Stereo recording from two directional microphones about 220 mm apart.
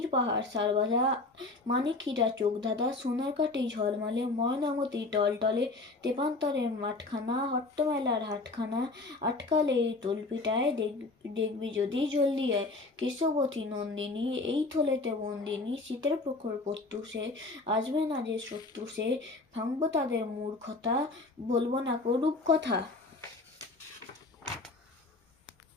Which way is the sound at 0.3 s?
55° right (ahead or behind).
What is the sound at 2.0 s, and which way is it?
Speech, 55° right (ahead or behind).